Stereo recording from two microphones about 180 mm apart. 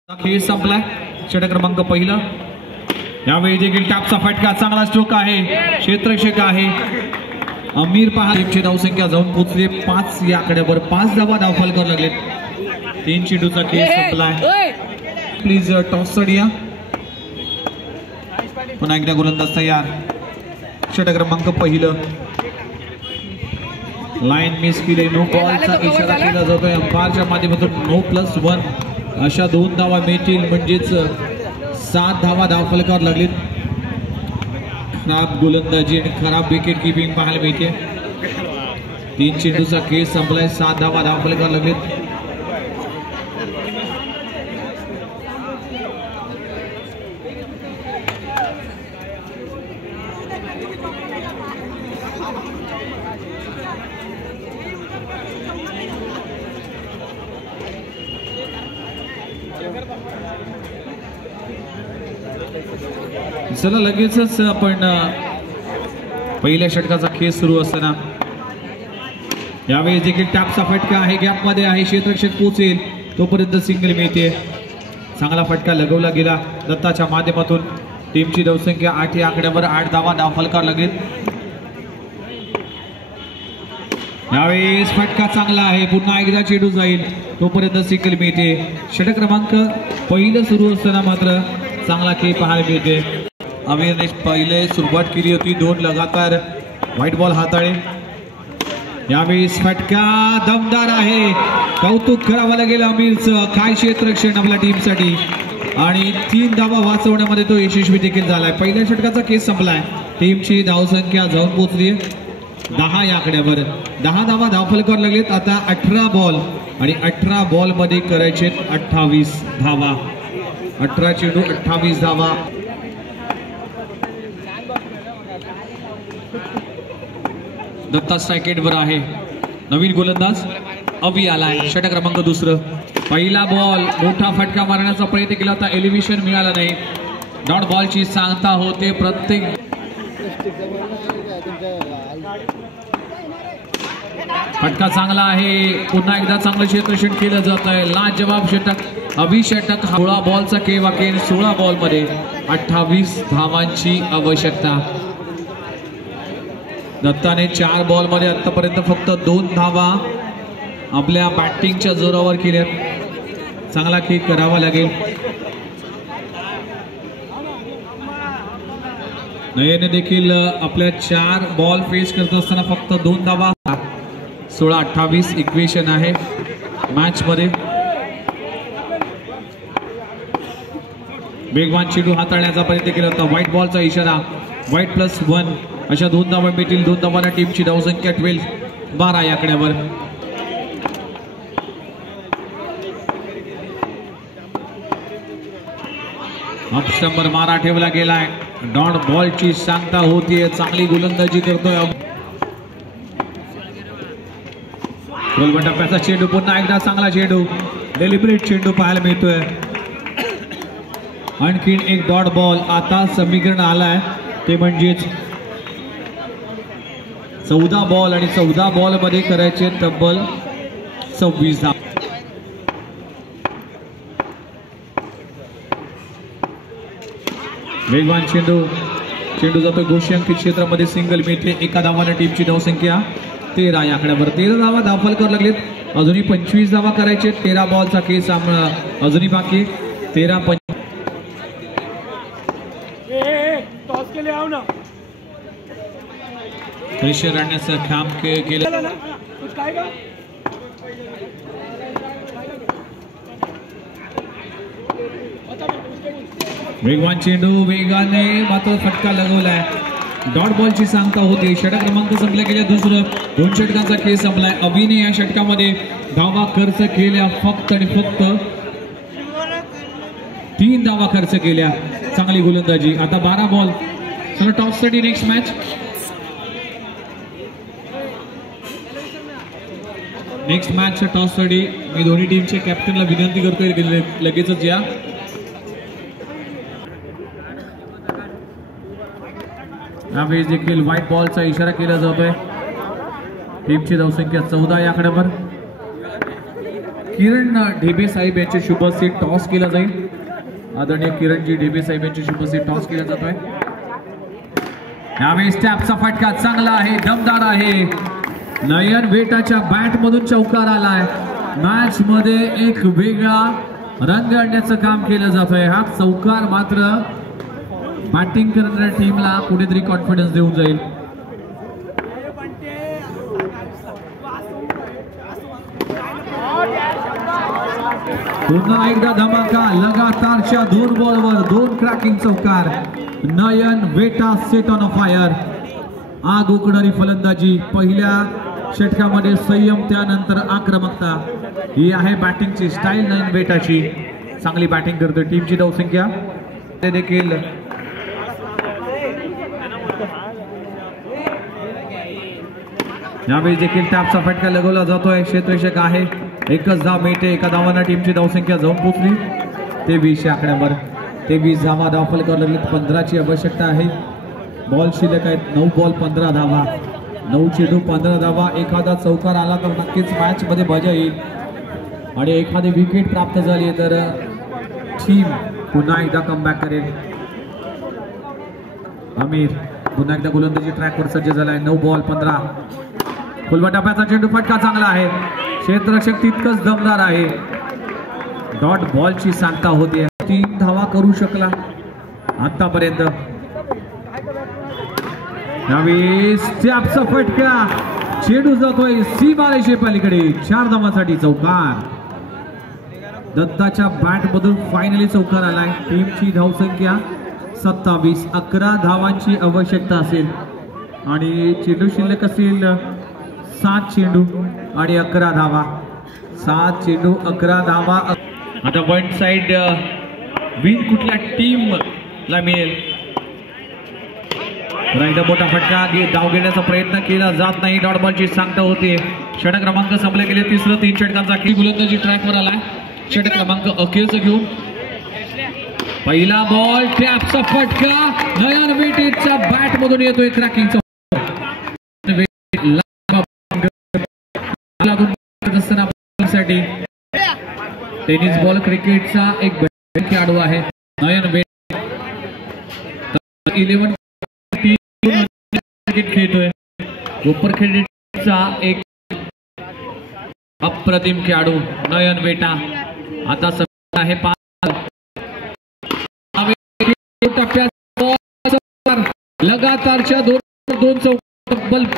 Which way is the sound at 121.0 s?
90° right.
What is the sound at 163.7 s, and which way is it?
A man's voice, 90° right.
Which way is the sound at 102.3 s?
90° right.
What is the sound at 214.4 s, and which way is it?
Speech, 75° right (ahead or behind).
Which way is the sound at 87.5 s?
85° right.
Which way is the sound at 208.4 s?
85° right.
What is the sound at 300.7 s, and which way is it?
A man's voice, 90° right.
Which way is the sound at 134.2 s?
90° right.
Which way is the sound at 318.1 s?
90° right.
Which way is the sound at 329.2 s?
90° right.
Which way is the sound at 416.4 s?
70° right (ahead or behind).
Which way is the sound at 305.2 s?
90° right.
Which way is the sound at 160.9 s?
60° right (ahead or behind).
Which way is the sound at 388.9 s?
45° right (ahead or behind).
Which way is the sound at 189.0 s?
60° right (ahead or behind).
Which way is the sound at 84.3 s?
75° right (ahead or behind).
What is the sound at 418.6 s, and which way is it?
A man's voice, 40° right (ahead or behind).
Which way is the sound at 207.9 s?
65° right (ahead or behind).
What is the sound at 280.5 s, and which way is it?
A man's voice, 75° right (ahead or behind).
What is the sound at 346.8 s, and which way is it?
A man's voice, 90° right.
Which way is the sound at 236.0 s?
75° right (ahead or behind).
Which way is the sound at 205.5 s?
75° right (ahead or behind).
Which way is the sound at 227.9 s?
70° right (ahead or behind).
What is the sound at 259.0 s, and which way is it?
A man's voice, 55° right (ahead or behind).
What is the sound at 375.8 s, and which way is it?
Speech, 90° right.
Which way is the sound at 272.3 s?
70° right (ahead or behind).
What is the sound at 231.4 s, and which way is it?
Speech, 55° right (ahead or behind).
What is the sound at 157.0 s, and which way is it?
A man's voice, 70° right (ahead or behind).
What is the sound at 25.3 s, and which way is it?
A man's voice, 80° right.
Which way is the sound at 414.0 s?
90° right.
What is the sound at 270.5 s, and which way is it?
A man's voice, 90° right.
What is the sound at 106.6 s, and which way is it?
A man's voice, 90° right.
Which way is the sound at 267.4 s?
65° right (ahead or behind).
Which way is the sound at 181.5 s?
80° right.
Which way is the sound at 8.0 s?
90° right.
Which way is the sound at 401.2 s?
90° right.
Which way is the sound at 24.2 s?
90° right.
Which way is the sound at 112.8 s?
75° right (ahead or behind).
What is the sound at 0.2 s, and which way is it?
A man's voice, 75° right (ahead or behind).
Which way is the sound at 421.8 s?
45° right (ahead or behind).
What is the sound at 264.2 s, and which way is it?
A man's voice, 70° right (ahead or behind).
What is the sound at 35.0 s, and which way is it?
A man's voice, 75° right (ahead or behind).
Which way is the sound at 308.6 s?
90° right.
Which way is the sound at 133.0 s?
85° right.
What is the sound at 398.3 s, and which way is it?
A man's voice, 90° right.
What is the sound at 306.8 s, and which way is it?
Speech, 90° right.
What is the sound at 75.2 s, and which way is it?
A man's voice, 80° right.